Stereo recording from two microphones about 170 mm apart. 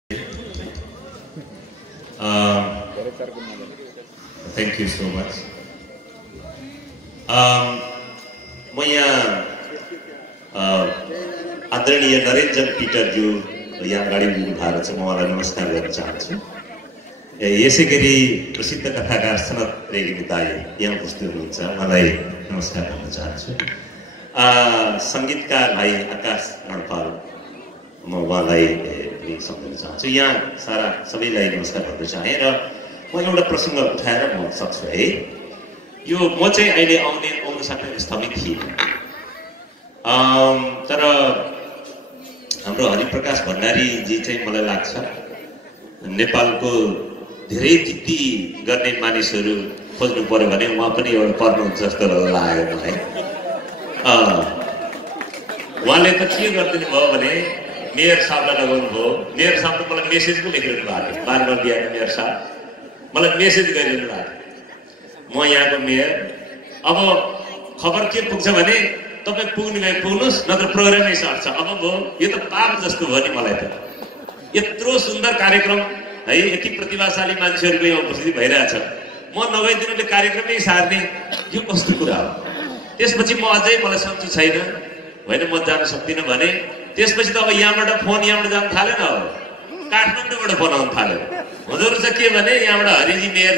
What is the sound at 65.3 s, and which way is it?
A man's voice, 10° right (ahead or behind).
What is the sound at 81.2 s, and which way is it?
A man's voice, 25° left (ahead or behind).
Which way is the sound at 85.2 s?
5° right (ahead or behind).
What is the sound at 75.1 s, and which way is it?
A man's voice, 10° right (ahead or behind).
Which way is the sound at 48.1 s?
Centre (ahead or behind).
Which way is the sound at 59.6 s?
10° right (ahead or behind).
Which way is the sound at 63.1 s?
10° right (ahead or behind).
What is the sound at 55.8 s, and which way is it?
A man's voice, centre (ahead or behind).